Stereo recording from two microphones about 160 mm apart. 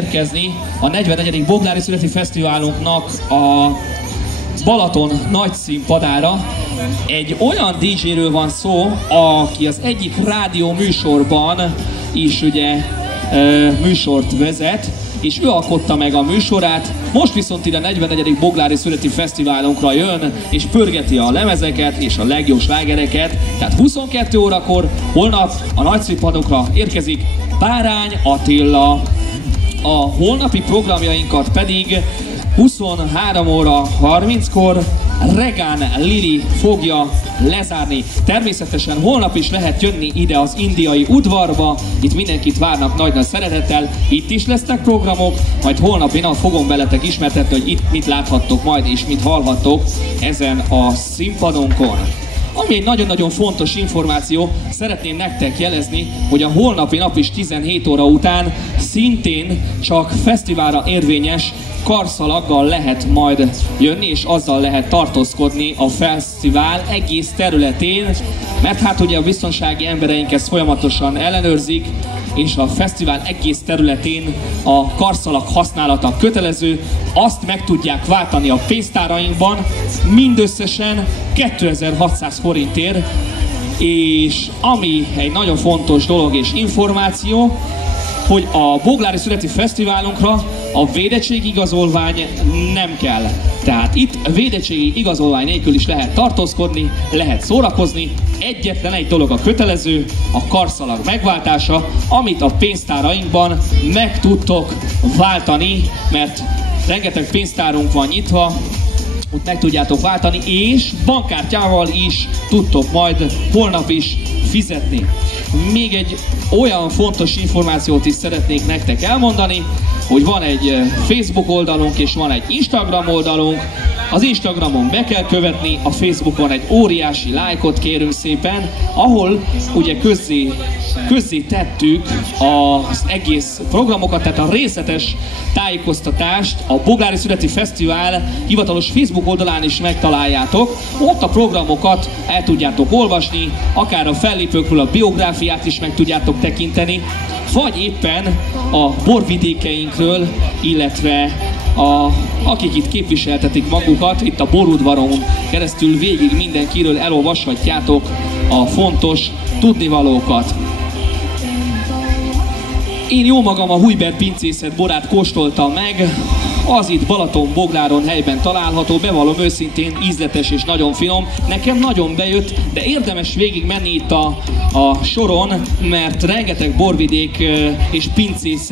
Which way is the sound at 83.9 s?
45° left (ahead or behind).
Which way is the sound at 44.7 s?
50° left (ahead or behind).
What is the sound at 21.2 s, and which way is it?
Speech, 45° left (ahead or behind).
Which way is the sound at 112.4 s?
55° left (ahead or behind).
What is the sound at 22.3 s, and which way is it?
Speech, 50° left (ahead or behind).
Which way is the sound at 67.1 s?
45° left (ahead or behind).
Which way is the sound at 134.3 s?
50° left (ahead or behind).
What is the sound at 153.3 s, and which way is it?
A man's voice, 50° left (ahead or behind).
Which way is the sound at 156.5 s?
45° left (ahead or behind).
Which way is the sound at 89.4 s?
55° left (ahead or behind).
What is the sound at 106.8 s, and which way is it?
A man's voice, 50° left (ahead or behind).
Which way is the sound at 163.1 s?
50° left (ahead or behind).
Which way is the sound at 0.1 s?
55° left (ahead or behind).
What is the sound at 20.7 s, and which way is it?
Speech, 30° left (ahead or behind).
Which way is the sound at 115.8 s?
55° left (ahead or behind).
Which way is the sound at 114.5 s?
45° left (ahead or behind).